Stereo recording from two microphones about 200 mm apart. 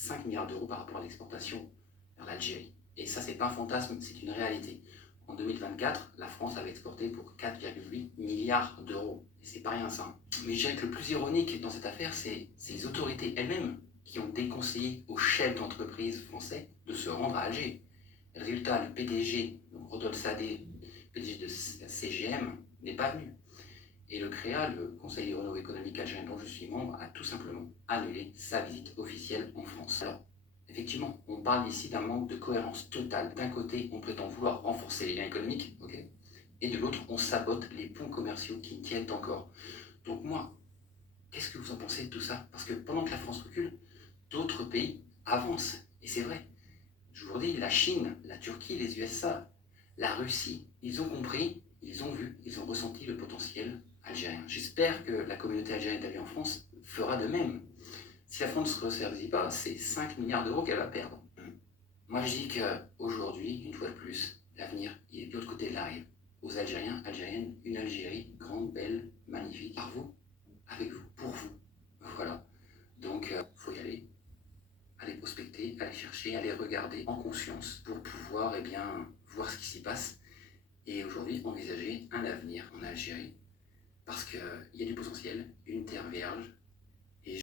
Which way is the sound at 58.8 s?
40° left (ahead or behind).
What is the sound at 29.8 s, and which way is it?
Speech, 40° left (ahead or behind).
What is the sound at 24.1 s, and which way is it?
Speech, 40° left (ahead or behind).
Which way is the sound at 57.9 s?
40° left (ahead or behind).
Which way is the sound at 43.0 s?
40° left (ahead or behind).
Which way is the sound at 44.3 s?
40° left (ahead or behind).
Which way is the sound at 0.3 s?
40° left (ahead or behind).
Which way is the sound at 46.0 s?
40° left (ahead or behind).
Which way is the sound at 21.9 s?
40° left (ahead or behind).